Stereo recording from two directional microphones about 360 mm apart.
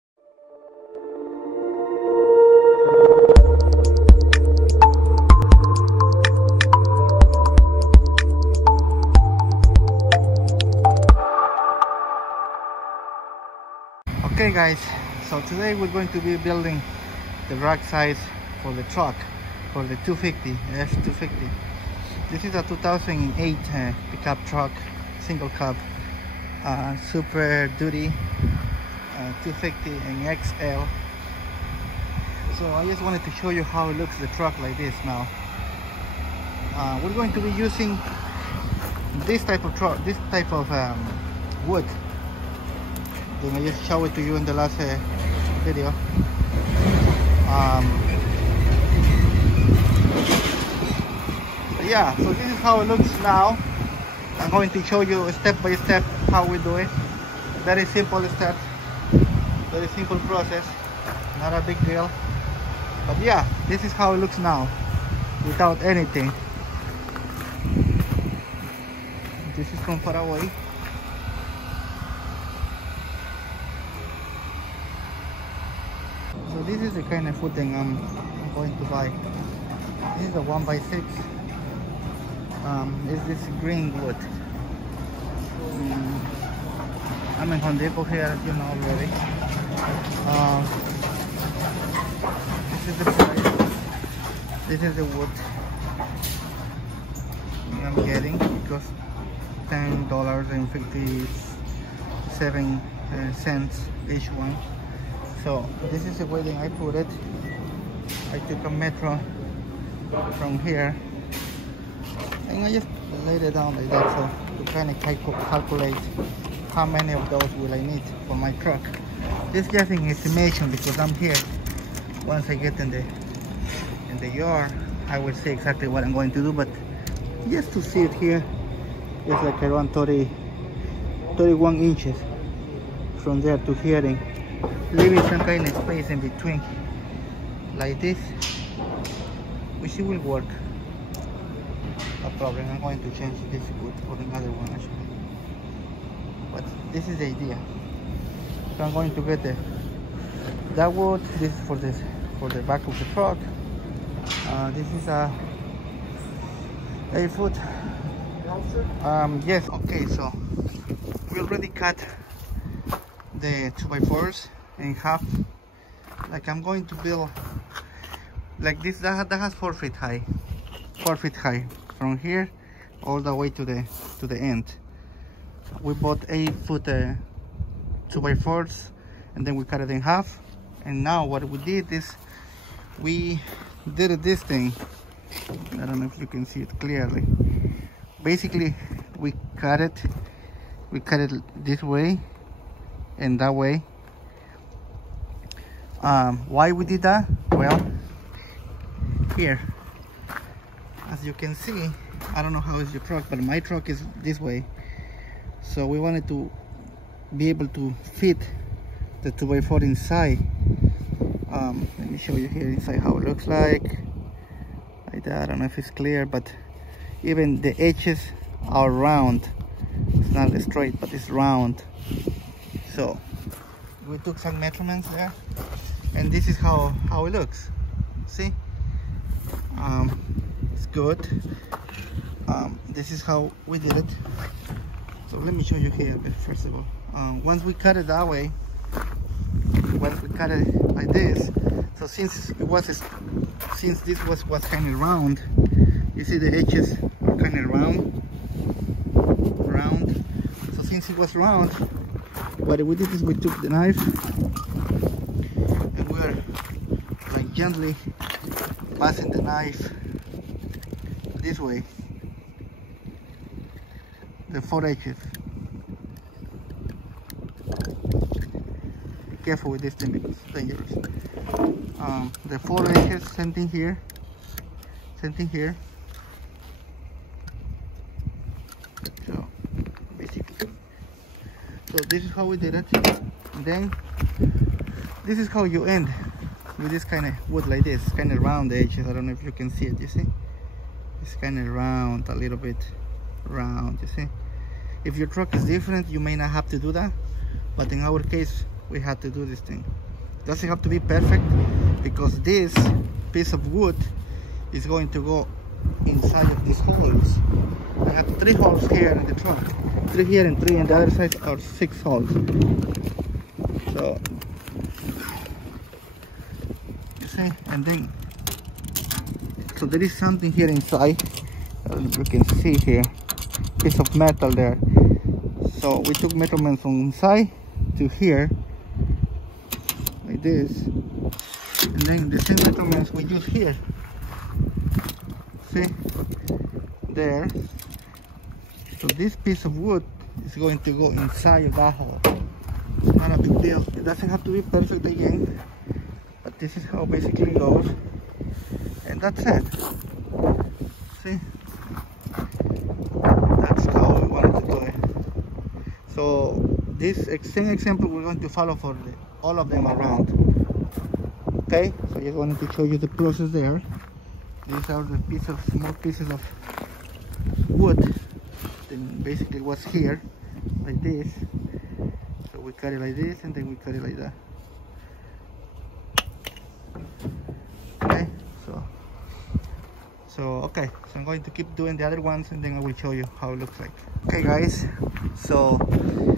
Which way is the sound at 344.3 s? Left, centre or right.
Centre.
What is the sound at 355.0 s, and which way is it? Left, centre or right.
Boat, centre.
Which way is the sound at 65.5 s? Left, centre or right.
Centre.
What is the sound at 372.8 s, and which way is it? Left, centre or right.
Speech, centre.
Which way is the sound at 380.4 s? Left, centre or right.
Centre.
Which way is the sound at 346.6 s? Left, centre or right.
Centre.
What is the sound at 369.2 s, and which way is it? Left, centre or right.
Speech, centre.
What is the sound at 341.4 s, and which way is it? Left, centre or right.
Speech, right.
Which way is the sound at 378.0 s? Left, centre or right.
Centre.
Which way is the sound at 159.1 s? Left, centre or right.
Centre.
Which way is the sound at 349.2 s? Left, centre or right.
Centre.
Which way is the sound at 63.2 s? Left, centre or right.
Centre.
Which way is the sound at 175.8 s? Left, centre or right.
Centre.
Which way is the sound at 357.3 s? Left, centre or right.
Centre.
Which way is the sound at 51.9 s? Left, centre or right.
Centre.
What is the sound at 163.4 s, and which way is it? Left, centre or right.
Speech, centre.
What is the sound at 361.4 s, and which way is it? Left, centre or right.
Speech, centre.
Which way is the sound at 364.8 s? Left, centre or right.
Centre.